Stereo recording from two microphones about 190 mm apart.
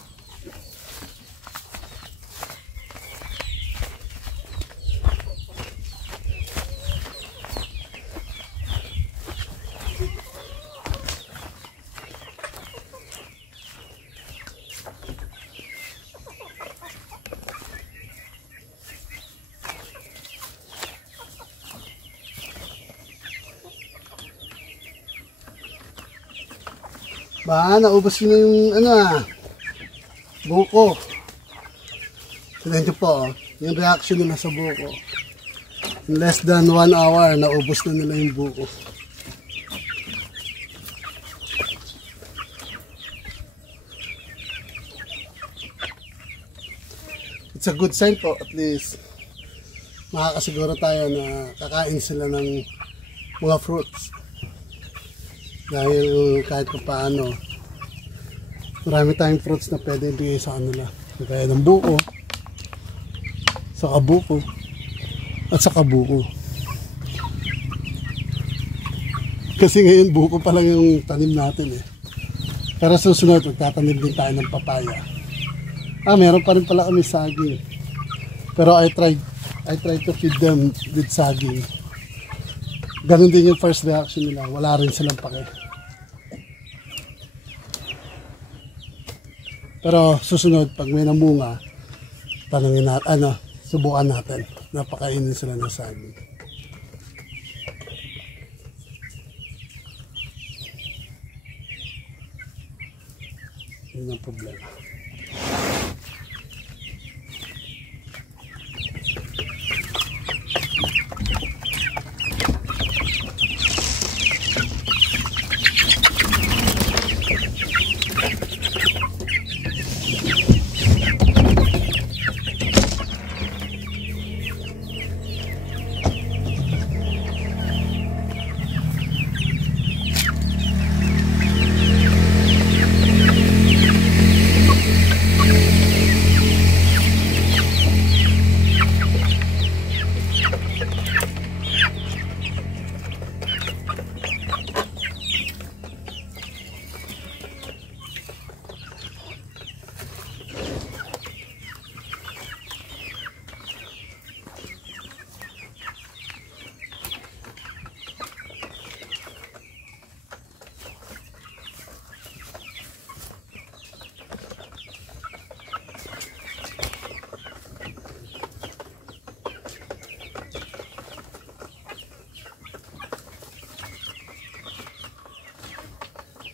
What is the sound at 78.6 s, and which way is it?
Speech, 30° left (ahead or behind).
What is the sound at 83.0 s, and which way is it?
Speech, 25° left (ahead or behind).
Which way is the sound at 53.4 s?
25° left (ahead or behind).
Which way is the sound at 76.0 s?
30° left (ahead or behind).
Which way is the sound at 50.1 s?
25° left (ahead or behind).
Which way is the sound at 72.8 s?
35° left (ahead or behind).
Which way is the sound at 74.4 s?
20° left (ahead or behind).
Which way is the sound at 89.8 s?
35° left (ahead or behind).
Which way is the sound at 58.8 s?
20° left (ahead or behind).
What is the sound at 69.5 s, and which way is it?
Speech, 35° left (ahead or behind).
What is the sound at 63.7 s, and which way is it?
Speech, 35° left (ahead or behind).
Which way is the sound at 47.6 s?
20° left (ahead or behind).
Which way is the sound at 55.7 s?
25° left (ahead or behind).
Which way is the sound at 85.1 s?
15° left (ahead or behind).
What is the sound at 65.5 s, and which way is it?
Speech, 65° left (ahead or behind).